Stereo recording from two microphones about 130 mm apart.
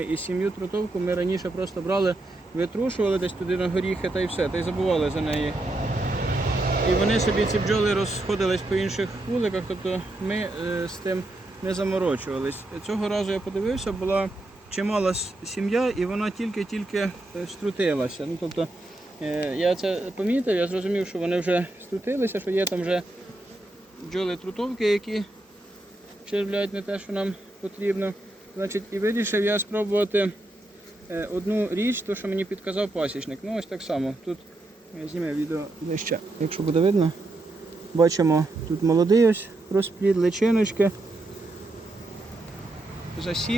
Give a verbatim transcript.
І сім'ю трутовку ми раніше просто брали, витрушували десь туди на горіхи та й все, та й забували за неї. І вони собі, ці бджоли, розходились по інших вуликах, тобто ми е, з тим не заморочувались. Цього разу я подивився, була чимала сім'я і вона тільки-тільки струтилася. Ну, тобто, е, я це помітив, я зрозумів, що вони вже струтилися, що є там вже бджоли-трутовки, які червлять не те, що нам потрібно. Значить, і вирішив я спробувати е, одну річ, то, що мені підказав пасічник. Ну ось так само. Тут знімаю відео нижче, якщо буде видно. Бачимо, тут молодий ось розплід, личиночки, засів.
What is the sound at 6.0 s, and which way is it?
Vehicle, 90° right.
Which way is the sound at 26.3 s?
10° right (ahead or behind).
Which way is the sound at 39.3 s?
15° right (ahead or behind).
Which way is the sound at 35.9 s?
80° right.